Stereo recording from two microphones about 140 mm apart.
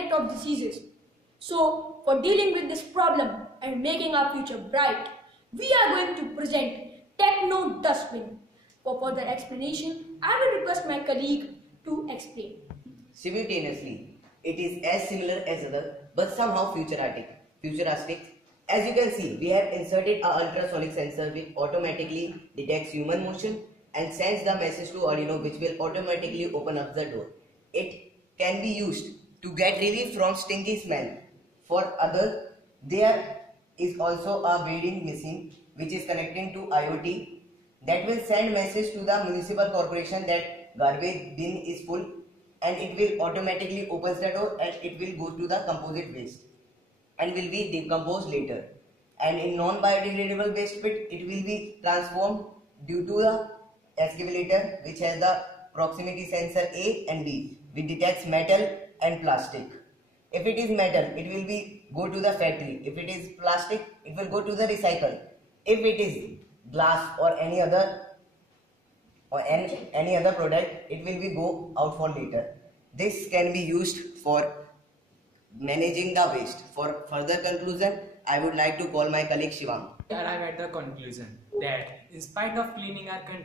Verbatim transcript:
of diseases. So, for dealing with this problem and making our future bright, we are going to present Techno Dustbin. For further explanation, I will request my colleague to explain. Simultaneously, it is as similar as other but somehow futuristic. Futuristic. As you can see, we have inserted an ultrasonic sensor which automatically detects human motion and sends the message to Arduino, which will automatically open up the door. It can be used to get relief from stinky smell. For other, there is also a vending machine which is connecting to IoT that will send message to the municipal corporation that garbage bin is full, and it will automatically open the door and it will go to the composite waste and will be decomposed later. And in non-biodegradable waste pit, it will be transformed due to the excavator which has the proximity sensor A and B, which detects metal and plastic. If it is metal, it will be go to the factory. If it is plastic, it will go to the recycle. If it is glass or any other or any, any other product, it will be go out for later. This can be used for managing the waste. For further conclusion, I would like to call my colleague Shivang. Arrive at the conclusion that in spite of cleaning our country,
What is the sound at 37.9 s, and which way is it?
A man's voice, 45° right (ahead or behind).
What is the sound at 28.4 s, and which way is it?
A man's voice, 70° right (ahead or behind).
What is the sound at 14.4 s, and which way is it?
Speech, 55° right (ahead or behind).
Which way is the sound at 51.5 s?
55° right (ahead or behind).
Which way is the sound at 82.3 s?
25° right (ahead or behind).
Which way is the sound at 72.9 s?
60° right (ahead or behind).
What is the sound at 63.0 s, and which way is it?
A man's voice, 55° right (ahead or behind).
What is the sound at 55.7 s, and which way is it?
A man's voice, 60° right (ahead or behind).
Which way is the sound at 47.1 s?
65° right (ahead or behind).